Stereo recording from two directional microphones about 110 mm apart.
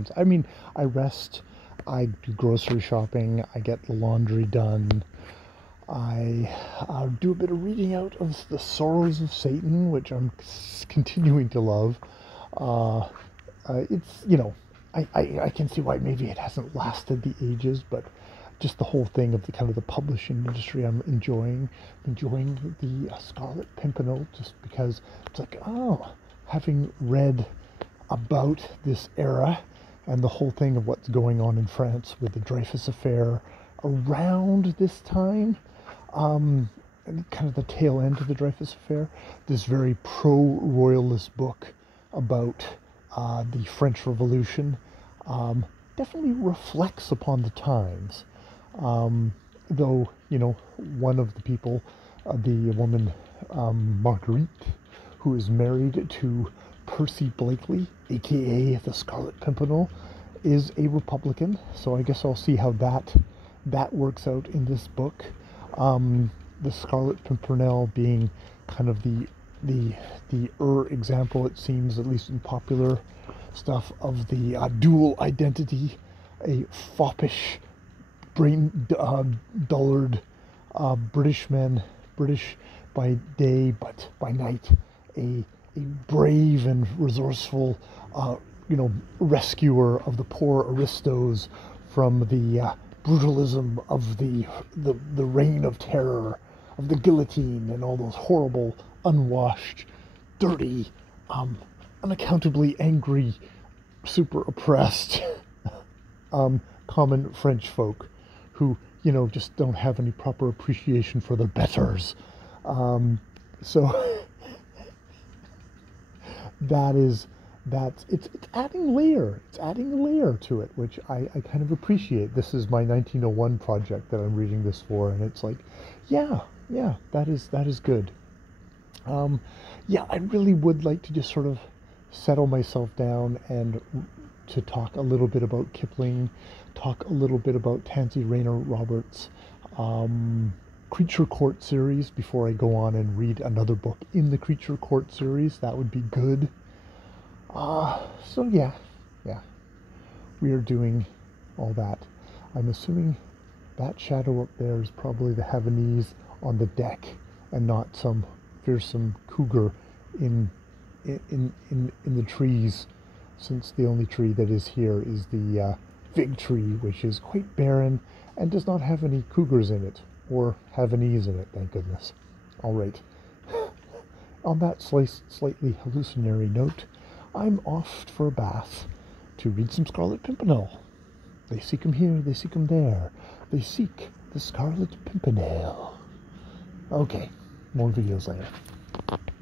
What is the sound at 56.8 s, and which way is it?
Speech, 35° left (ahead or behind).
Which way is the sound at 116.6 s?
60° left (ahead or behind).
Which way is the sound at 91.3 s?
45° left (ahead or behind).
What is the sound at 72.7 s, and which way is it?
Speech, 10° left (ahead or behind).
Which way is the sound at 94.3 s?
35° left (ahead or behind).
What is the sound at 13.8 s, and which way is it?
Speech, 30° left (ahead or behind).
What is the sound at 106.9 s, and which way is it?
Speech, 60° left (ahead or behind).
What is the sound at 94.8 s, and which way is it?
Speech, 10° left (ahead or behind).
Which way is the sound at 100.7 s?
45° left (ahead or behind).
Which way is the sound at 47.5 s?
25° left (ahead or behind).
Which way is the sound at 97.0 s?
50° left (ahead or behind).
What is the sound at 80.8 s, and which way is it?
Speech, 15° left (ahead or behind).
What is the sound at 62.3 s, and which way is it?
Speech, 40° left (ahead or behind).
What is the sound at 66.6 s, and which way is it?
Speech, 30° left (ahead or behind).